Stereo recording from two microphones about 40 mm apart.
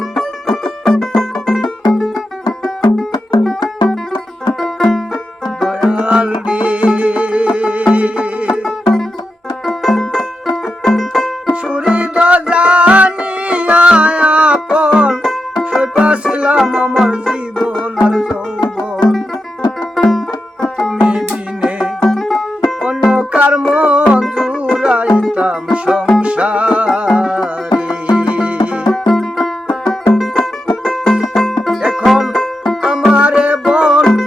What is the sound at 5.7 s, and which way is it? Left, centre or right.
Music, right.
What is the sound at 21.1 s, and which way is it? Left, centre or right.
Music, right.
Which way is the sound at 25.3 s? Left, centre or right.
Right.